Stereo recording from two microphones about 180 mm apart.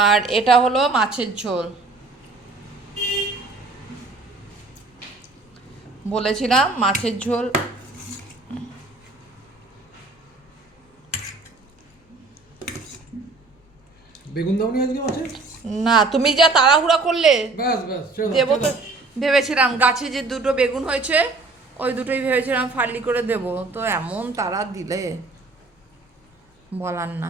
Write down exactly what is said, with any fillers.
আর এটা হলো মাছের ঝোল। বলেছিলাম মাছের ঝোল। বেগুন দাওনি আজকে মাছে? না, তুমি যা তাড়াহুড়া করলে। বাস বাস দেবো তো ভেবেছিলাম, গাছে যে দুটো বেগুন হয়েছে ওই দুটোই ভেবেছিলাম ফালি করে দেব, তো এমন তাড়া দিলে বলার না।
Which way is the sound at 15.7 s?
Centre (ahead or behind).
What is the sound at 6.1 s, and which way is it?
A woman's voice, 5° left (ahead or behind).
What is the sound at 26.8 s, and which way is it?
A man's voice, 15° right (ahead or behind).